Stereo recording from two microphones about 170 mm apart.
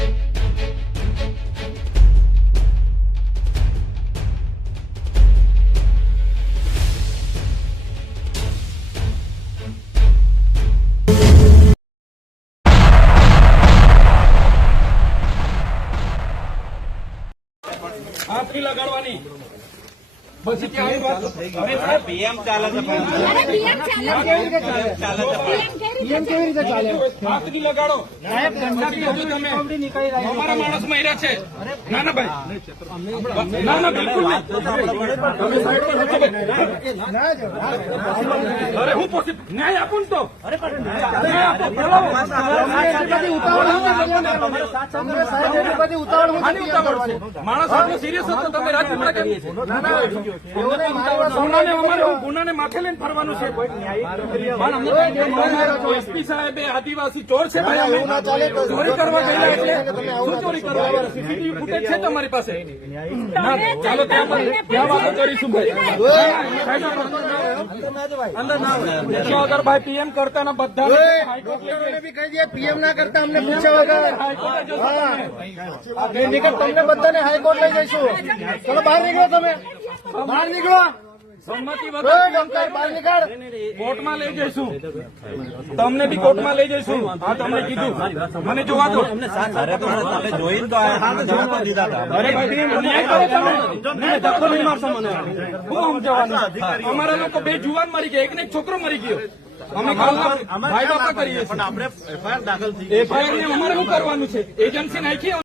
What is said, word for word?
આપની લગાડવાની પછી ત્યાં અરે પીએમ ચાલે છે અરે પીએમ ચાલે છે ચાલે છે પીએમ કેવી રીતે ચાલે આપની લગાડો સાહેબ ગંડાથી હજુ તમે નીકળી રહ્યા અમારા માણસ મર્યા છે ના ના ભાઈ ના ના બિલકુલ તમે સાઈડ પર હટો અરે હું પોસી ન્યાય આપું તો અરે પણ ન્યાય આપો બોલાવો સાહેબ ઉતાવળ હું સાહેબ બધી ઉતાવળ હું આની ઉતાવળ છે માણસ આપણે સિરિયસ હતો તમે રાજ્યમાં કરીએ છે ના ના ગુનાને અમારે ગુનાને માથે લઈને ફરવાનું છે કોઈ ન્યાયિક એસપી સાહેબ આદિવાસી ચોર છે ભાઈ ચોરી કરવા ગયેલા એટલે શું ચોરી કરવા સીસીટીવી ફૂટેજ છે તમારી પાસે ચાલો ત્યાં વાતો કરીશું ભાઈ અંદર ના અગર ભાઈ પીએમ કરતા ના બધા બી કહી દે પીએમ ના કરતા અમને પૂછ્યા વગર નિકટ તમને બધાને હાઈકોર્ટ લઈ જઈશું ચલો બહાર નીકળો તમે બહાર નીકળો સંમતિ બહાર નીકળ કોર્ટમાં લઈ જઈશું તમને બી કોર્ટમાં લઈ જઈશું હા તમને કીધું મને જોવા દો તમે જોઈને તો અરે ભાઈ ન્યાય કરો તમે ધક્કો નહીં મારશો મને શું સમજાવવાનું અમારા લોકો બે જુવાન મરી ગયા એક ને એક છોકરો મરી ગયો અમે ભાઈ બાપા કરીએ પણ આપણે એફઆઈઆર દાખલ થઈ એફઆઈઆર ને અમારે શું કરવાનું છે એજન્સી નાખી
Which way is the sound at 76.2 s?
40° left (ahead or behind).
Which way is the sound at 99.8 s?
10° right (ahead or behind).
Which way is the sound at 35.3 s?
20° left (ahead or behind).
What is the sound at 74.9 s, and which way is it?
A man's voice, 60° left (ahead or behind).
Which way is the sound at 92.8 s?
Centre (ahead or behind).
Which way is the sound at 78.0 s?
55° left (ahead or behind).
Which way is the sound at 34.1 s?
5° right (ahead or behind).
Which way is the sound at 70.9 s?
90° left.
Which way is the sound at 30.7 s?
5° left (ahead or behind).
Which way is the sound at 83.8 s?
5° left (ahead or behind).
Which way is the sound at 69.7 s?
15° left (ahead or behind).